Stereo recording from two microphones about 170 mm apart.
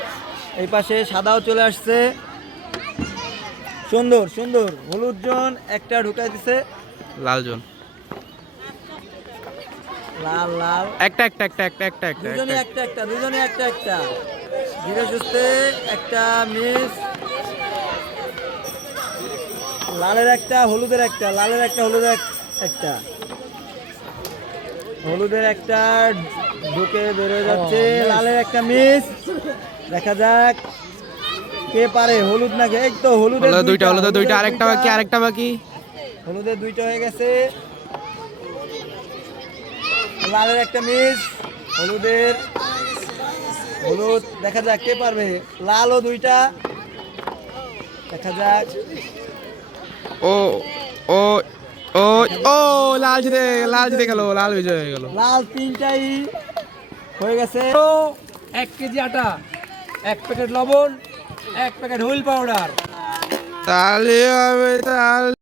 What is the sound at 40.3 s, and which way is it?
Speech, 50° right (ahead or behind).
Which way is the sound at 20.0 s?
45° right (ahead or behind).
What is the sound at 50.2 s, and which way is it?
Speech, 5° left (ahead or behind).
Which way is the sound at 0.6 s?
35° right (ahead or behind).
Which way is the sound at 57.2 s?
50° right (ahead or behind).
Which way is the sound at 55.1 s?
55° right (ahead or behind).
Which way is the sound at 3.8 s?
50° right (ahead or behind).